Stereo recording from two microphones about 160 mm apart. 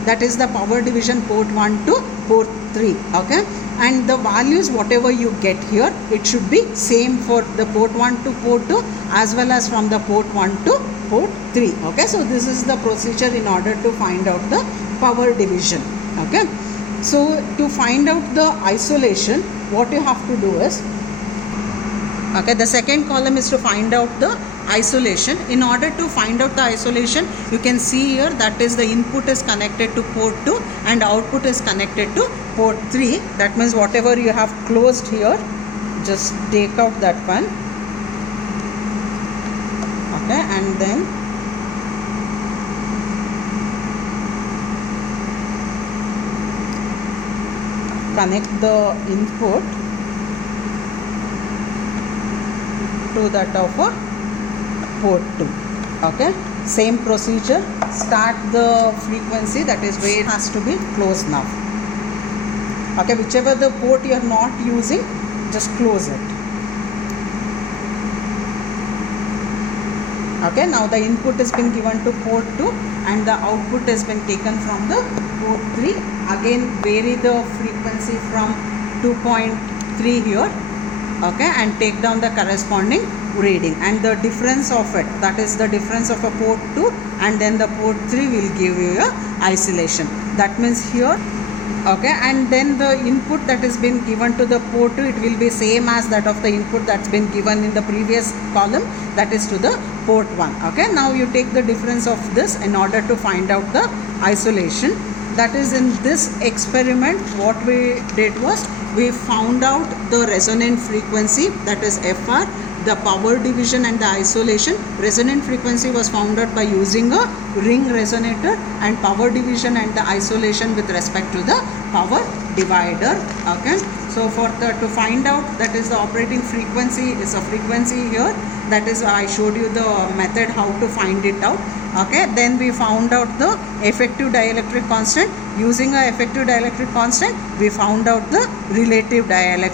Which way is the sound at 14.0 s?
55° left (ahead or behind).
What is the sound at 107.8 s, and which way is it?
Speech, 80° left.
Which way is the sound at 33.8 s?
80° left.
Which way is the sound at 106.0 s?
90° left.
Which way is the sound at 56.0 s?
65° left (ahead or behind).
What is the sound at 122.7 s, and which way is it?
A woman's voice, 75° left (ahead or behind).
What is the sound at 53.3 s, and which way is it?
Speech, 65° left (ahead or behind).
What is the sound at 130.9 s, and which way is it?
A woman's voice, 75° left (ahead or behind).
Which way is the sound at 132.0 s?
90° left.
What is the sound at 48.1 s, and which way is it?
Speech, 65° left (ahead or behind).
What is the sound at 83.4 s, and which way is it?
A woman's voice, 80° left.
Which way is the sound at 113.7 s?
85° left.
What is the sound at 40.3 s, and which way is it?
A woman's voice, 70° left (ahead or behind).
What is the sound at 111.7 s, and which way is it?
Speech, 80° left.